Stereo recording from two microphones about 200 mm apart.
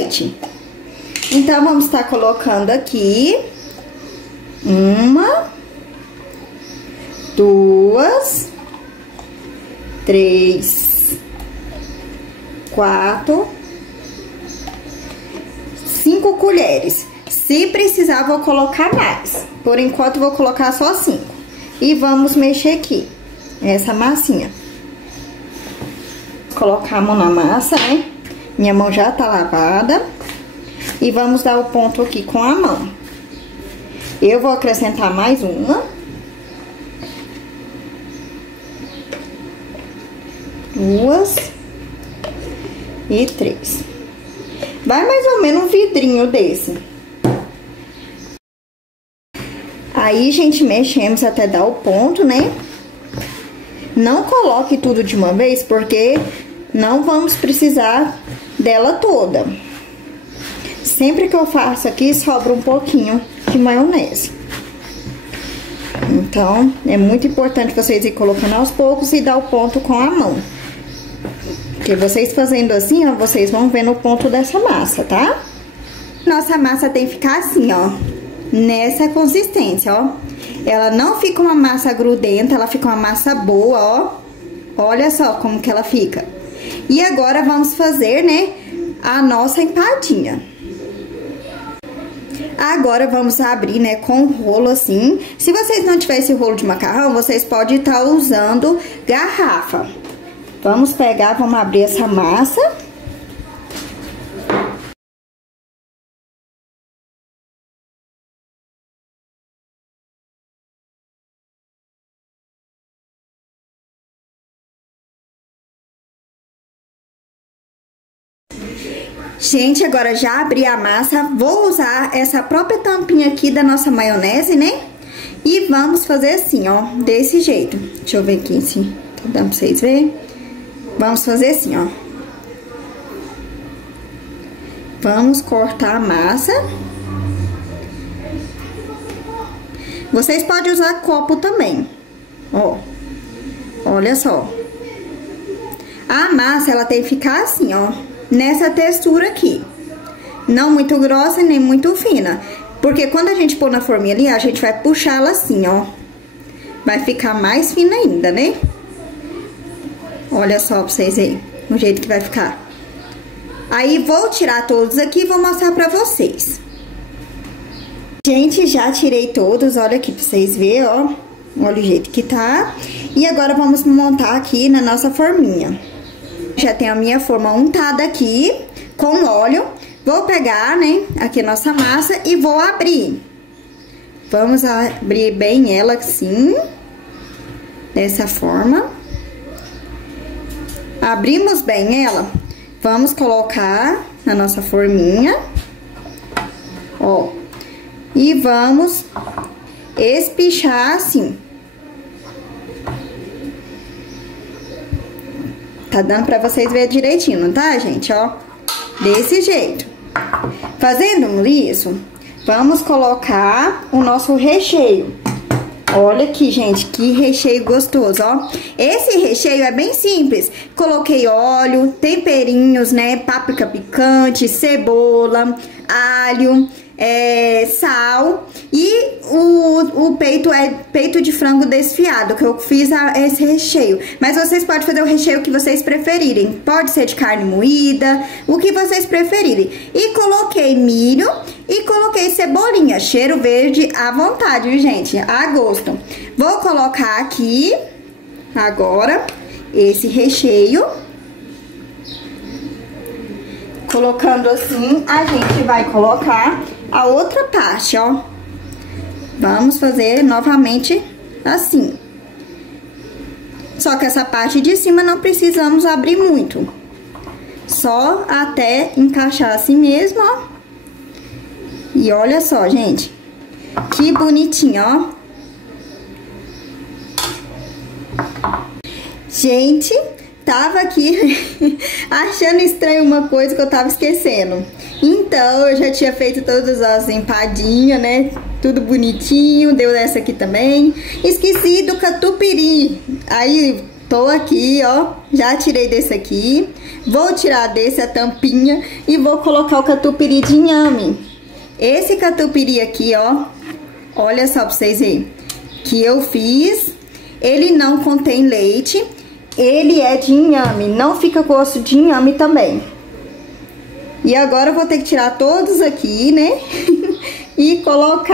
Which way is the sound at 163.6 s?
55° left (ahead or behind).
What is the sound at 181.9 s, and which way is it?
A woman's voice, 55° left (ahead or behind).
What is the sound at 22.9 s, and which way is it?
A woman's voice, 45° left (ahead or behind).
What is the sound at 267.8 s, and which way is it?
A woman's voice, 55° left (ahead or behind).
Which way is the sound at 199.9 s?
55° left (ahead or behind).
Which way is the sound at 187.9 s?
50° left (ahead or behind).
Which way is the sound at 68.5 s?
40° left (ahead or behind).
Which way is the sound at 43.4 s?
30° left (ahead or behind).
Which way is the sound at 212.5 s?
40° left (ahead or behind).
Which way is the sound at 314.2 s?
40° left (ahead or behind).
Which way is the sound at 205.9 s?
50° left (ahead or behind).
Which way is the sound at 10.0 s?
45° left (ahead or behind).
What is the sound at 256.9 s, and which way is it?
Speech, 40° left (ahead or behind).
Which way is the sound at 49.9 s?
45° left (ahead or behind).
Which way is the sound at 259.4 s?
55° left (ahead or behind).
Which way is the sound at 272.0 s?
50° left (ahead or behind).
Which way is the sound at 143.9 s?
60° left (ahead or behind).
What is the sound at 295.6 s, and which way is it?
Speech, 55° left (ahead or behind).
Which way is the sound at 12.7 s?
45° left (ahead or behind).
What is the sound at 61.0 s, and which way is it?
A woman's voice, 40° left (ahead or behind).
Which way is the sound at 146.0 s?
60° left (ahead or behind).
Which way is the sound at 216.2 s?
30° left (ahead or behind).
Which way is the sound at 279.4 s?
55° left (ahead or behind).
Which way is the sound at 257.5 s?
60° left (ahead or behind).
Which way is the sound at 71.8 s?
45° left (ahead or behind).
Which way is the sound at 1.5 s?
40° left (ahead or behind).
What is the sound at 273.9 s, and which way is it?
A woman's voice, 50° left (ahead or behind).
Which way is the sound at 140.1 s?
60° left (ahead or behind).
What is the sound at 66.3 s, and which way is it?
A woman's voice, 40° left (ahead or behind).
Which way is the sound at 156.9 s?
55° left (ahead or behind).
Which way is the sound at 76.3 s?
50° left (ahead or behind).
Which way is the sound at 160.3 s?
55° left (ahead or behind).